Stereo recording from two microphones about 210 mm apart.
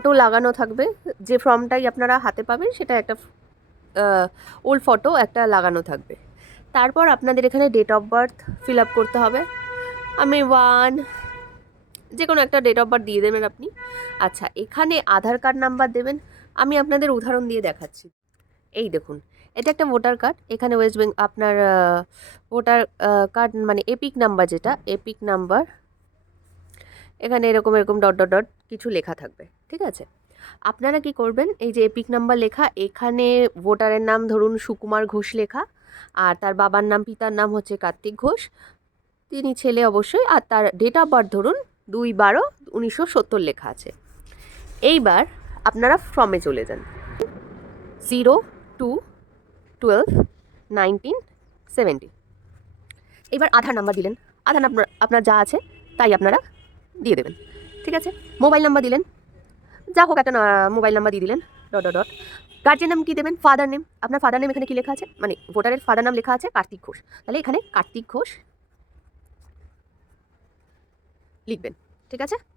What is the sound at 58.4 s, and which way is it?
A woman's voice, 20° right (ahead or behind).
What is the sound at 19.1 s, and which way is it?
Speech, 30° right (ahead or behind).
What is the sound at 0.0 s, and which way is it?
Speech, 20° right (ahead or behind).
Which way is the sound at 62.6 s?
10° right (ahead or behind).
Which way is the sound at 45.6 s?
15° right (ahead or behind).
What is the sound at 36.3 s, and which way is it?
Speech, 25° right (ahead or behind).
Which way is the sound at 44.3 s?
35° right (ahead or behind).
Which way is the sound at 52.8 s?
40° right (ahead or behind).